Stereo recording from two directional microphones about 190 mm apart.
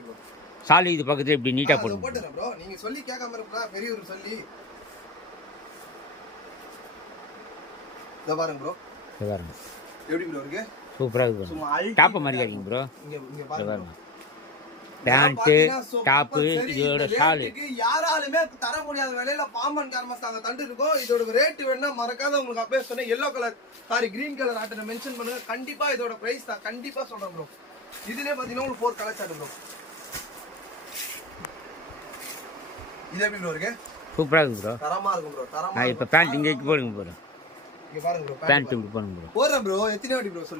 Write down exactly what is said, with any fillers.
சாலி இது பக்கத்தில் இப்படி நீட்டாக போடுங்க போட்டுறேன் ப்ரோ. நீங்கள் சொல்லி கேட்காம இருப்பா பெரியவர் சொல்லி இதை பாருங்க ப்ரோ. இதை பாருங்க எப்படி ப்ரோ இருக்கு? சூப்பராக இருக்கு. டாப்பு மாதிரி கிடைக்கும் ப்ரோ. இங்கே இங்கே பாருங்க பேண்ட்டு டாப்பு இதோட ஷாலு யாராலுமே தர முடியாத விலையில பாம்பன் கார்மெண்ட்ஸ் அங்க தண்டு இருக்கும். இதோட ரேட் வேணா மறக்காத உங்களுக்கு அப்பவே சொன்னேன். Yellow colour sorry green colour ஆட்டை மென்ஷன் பண்ணுங்க. கண்டிப்பா இதோட பிரைஸ் தான் கண்டிப்பா சொல்றேன் ப்ரோ. இதுலயே பாத்தீங்கன்னா உங்களுக்கு ஃபோர் கலர் சார்ட் ப்ரோ. இது எப்படி ப்ரோ இருக்கு? சூப்பரா இருக்கு ப்ரோ. தரமா இருக்கும் ப்ரோ. தரமா. நான் இப்ப பேண்ட் இங்க போடுங்க ப்ரோ. இங்க பாருங்க ப்ரோ. பேண்ட் இப்படி போடுங்க ப்ரோ. போறேன் ப்ரோ. எத்தனை வாட்டி ப்ரோ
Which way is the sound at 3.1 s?
20° left (ahead or behind).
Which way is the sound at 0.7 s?
20° left (ahead or behind).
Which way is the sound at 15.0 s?
15° left (ahead or behind).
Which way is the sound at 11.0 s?
20° left (ahead or behind).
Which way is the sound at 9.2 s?
20° left (ahead or behind).